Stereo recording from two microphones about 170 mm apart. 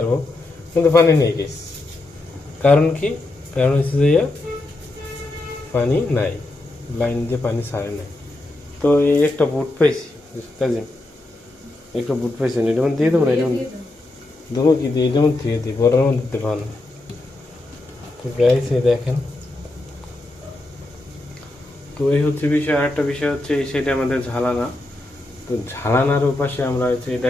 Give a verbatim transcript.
কিন্তু পানি নেই গাইস, কারণ কি? কারণ হচ্ছে যে পানি নাই, লাইন দিয়ে পানি ছাড়ে নাই। তো এই একটা বুট পাইছি কাজিম, একটা বুট পাইছি, এটা মধ্যে দিয়ে দেবো না, এটা দেবো কি দিয়ে, এটা মধ্যে দিয়ে দিই, বড়ার মধ্যে দিতে পারো না। তো গাইস এই দেখেন, তো এই হচ্ছে বিষয়। আর একটা বিষয় হচ্ছে এই সাইডে আমাদের ঝালানা, তো ঝালানার ওপাশে আমরা হচ্ছে এটা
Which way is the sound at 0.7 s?
15° left (ahead or behind).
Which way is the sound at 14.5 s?
25° left (ahead or behind).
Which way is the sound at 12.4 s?
5° right (ahead or behind).